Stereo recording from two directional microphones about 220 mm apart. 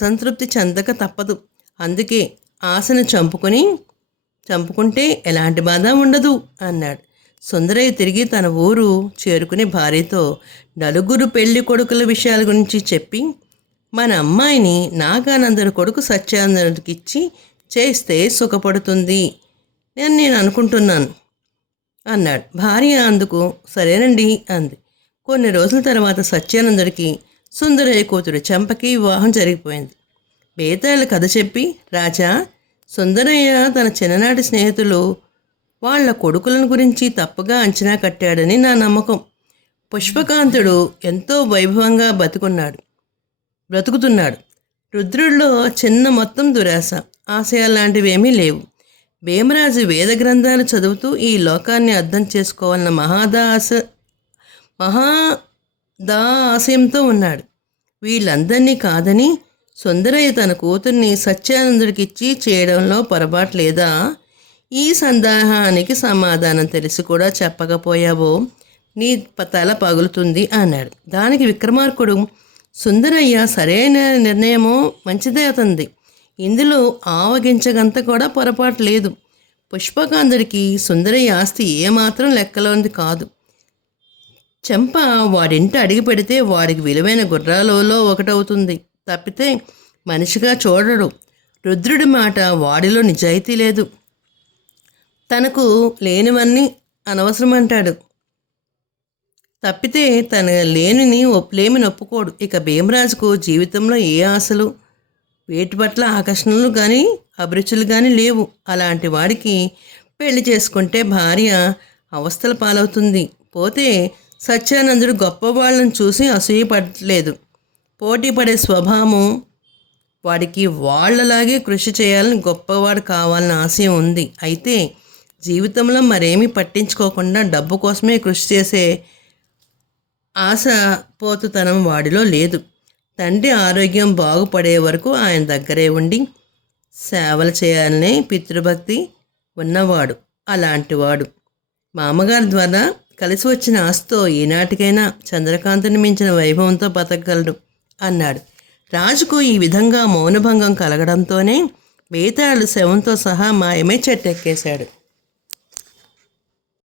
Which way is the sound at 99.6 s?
50° left (ahead or behind).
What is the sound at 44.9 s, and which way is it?
Speech, 45° left (ahead or behind).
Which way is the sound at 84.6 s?
45° left (ahead or behind).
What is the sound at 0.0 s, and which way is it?
Speech, 45° left (ahead or behind).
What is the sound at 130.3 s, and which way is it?
Speech, 50° left (ahead or behind).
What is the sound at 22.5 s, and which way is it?
Speech, 45° left (ahead or behind).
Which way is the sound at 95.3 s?
50° left (ahead or behind).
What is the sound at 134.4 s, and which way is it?
Speech, 45° left (ahead or behind).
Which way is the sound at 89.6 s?
40° left (ahead or behind).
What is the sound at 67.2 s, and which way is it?
Speech, 45° left (ahead or behind).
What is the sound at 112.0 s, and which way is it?
Speech, 45° left (ahead or behind).